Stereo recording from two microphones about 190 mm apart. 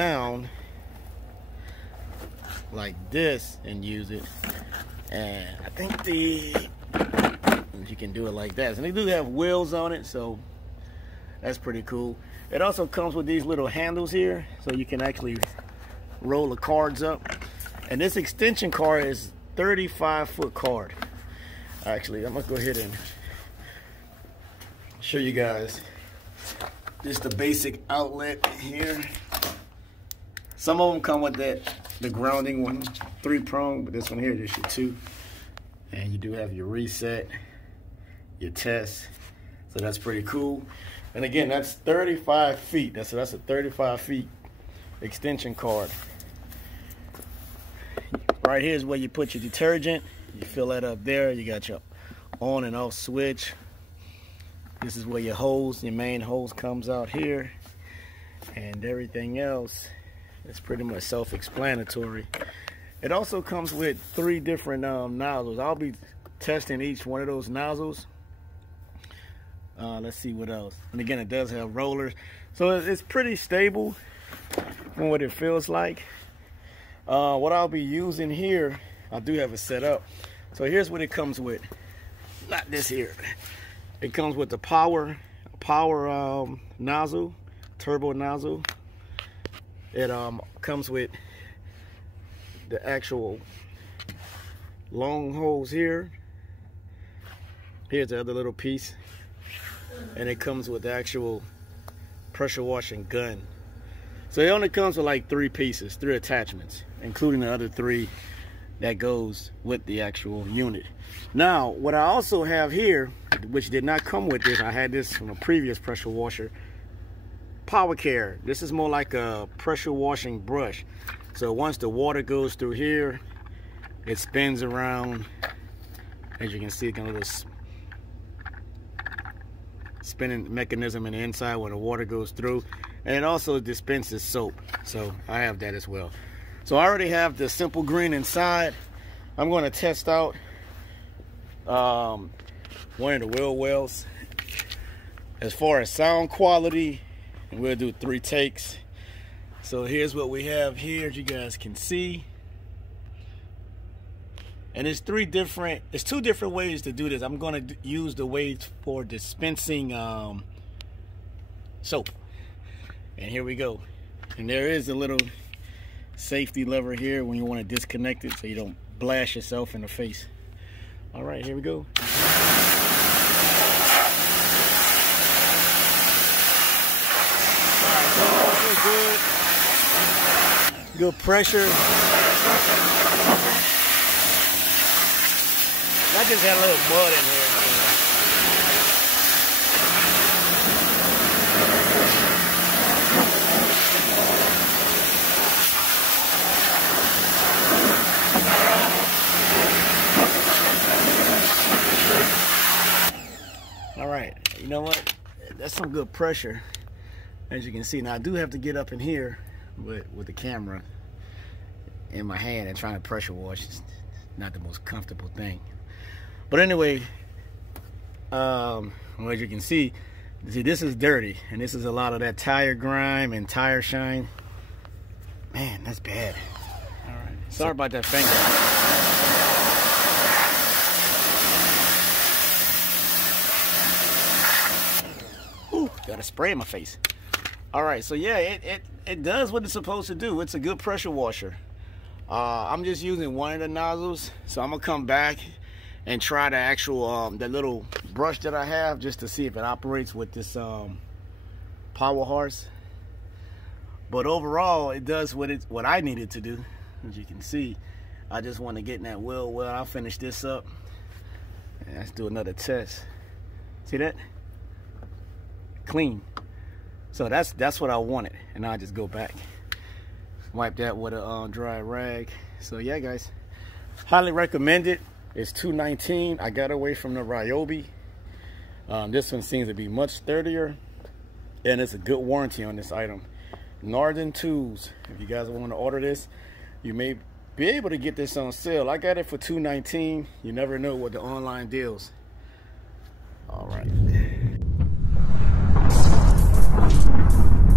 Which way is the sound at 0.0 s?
Centre (ahead or behind).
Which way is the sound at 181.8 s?
5° right (ahead or behind).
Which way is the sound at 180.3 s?
5° right (ahead or behind).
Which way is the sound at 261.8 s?
15° right (ahead or behind).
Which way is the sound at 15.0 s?
10° left (ahead or behind).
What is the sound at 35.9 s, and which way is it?
Speech, centre (ahead or behind).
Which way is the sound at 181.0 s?
15° left (ahead or behind).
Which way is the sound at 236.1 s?
5° left (ahead or behind).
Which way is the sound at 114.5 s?
10° right (ahead or behind).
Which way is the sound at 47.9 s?
Centre (ahead or behind).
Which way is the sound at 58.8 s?
5° left (ahead or behind).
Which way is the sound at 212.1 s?
20° right (ahead or behind).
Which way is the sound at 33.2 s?
15° left (ahead or behind).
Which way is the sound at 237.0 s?
15° left (ahead or behind).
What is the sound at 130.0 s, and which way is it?
Speech, centre (ahead or behind).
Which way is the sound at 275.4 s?
20° right (ahead or behind).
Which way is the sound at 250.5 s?
30° right (ahead or behind).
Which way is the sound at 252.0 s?
30° right (ahead or behind).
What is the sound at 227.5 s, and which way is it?
Speech, centre (ahead or behind).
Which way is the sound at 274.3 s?
5° right (ahead or behind).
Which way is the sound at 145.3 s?
Centre (ahead or behind).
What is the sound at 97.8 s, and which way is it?
Speech, centre (ahead or behind).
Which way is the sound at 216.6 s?
15° right (ahead or behind).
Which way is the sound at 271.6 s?
15° right (ahead or behind).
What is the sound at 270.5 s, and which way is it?
Speech, 20° right (ahead or behind).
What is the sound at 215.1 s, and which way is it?
Speech, 15° right (ahead or behind).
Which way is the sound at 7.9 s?
10° right (ahead or behind).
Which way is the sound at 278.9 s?
20° right (ahead or behind).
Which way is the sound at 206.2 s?
20° right (ahead or behind).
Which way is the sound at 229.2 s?
10° left (ahead or behind).